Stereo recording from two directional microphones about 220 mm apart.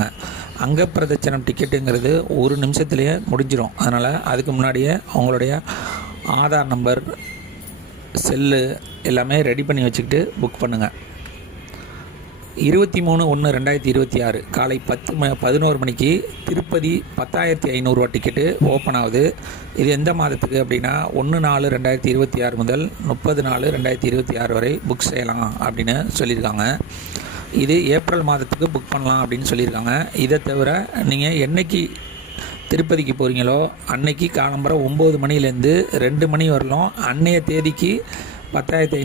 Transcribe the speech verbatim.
அங்கப்பிரதட்சணம் டிக்கெட்டுங்கிறது ஒரு நிமிஷத்துலேயே முடிஞ்சிடும். அதனால் அதுக்கு முன்னாடியே அவங்களுடைய ஆதார் நம்பர், செல்லு எல்லாமே ரெடி பண்ணி வச்சுக்கிட்டு புக் பண்ணுங்கள். இருபத்தி மூணு ஒன்று ரெண்டாயிரத்தி இருபத்தி ஆறு காலை பத்து ம பதினோரு மணிக்கு திருப்பதி பத்தாயிரத்தி ஐநூறுரூவா டிக்கெட்டு ஓப்பன் ஆகுது. இது எந்த மாதத்துக்கு அப்படின்னா ஒன்று நாலு ரெண்டாயிரத்தி இருபத்தி ஆறு முதல் முப்பது நாலு ரெண்டாயிரத்தி இருபத்தி ஆறு வரை புக் செய்யலாம் அப்படின்னு சொல்லியிருக்காங்க. இது ஏப்ரல் மாதத்துக்கு புக் பண்ணலாம் அப்படின்னு சொல்லியிருக்காங்க. இதை தவிர நீங்கள் என்றைக்கு திருப்பதிக்கு போகிறீங்களோ அன்னைக்கு காலம்பரம் ஒம்பது மணிலேருந்து ரெண்டு மணி வரலும் அன்னைய தேதிக்கு பத்தாயிரத்தி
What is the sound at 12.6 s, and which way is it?
Speech, 45° right (ahead or behind).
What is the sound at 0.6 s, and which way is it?
Speech, 50° right (ahead or behind).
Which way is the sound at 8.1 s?
45° right (ahead or behind).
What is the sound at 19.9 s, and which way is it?
A man's voice, 50° right (ahead or behind).